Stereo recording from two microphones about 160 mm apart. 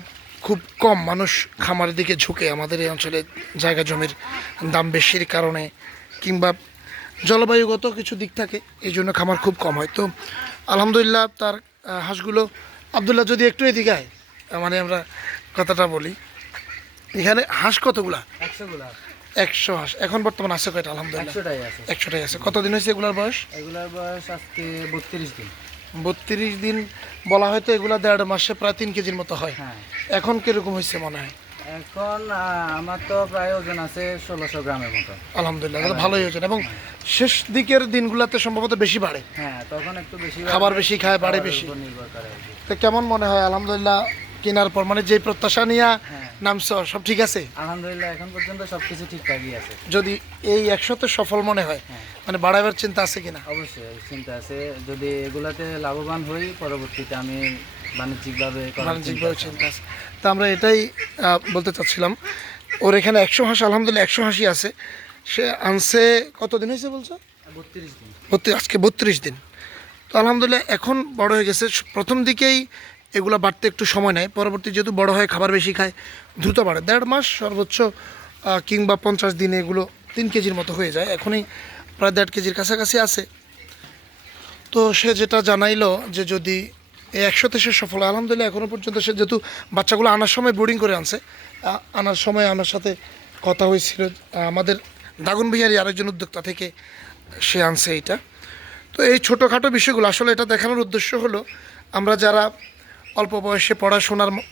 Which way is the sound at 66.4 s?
15° right (ahead or behind).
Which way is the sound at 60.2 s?
15° left (ahead or behind).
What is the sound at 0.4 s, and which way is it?
Speech, 30° left (ahead or behind).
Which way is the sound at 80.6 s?
20° left (ahead or behind).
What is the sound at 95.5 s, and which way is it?
Speech, 10° left (ahead or behind).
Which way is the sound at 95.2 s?
5° right (ahead or behind).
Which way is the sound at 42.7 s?
15° left (ahead or behind).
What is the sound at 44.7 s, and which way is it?
Speech, 10° left (ahead or behind).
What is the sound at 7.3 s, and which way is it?
Speech, 35° left (ahead or behind).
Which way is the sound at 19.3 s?
5° left (ahead or behind).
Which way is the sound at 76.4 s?
15° right (ahead or behind).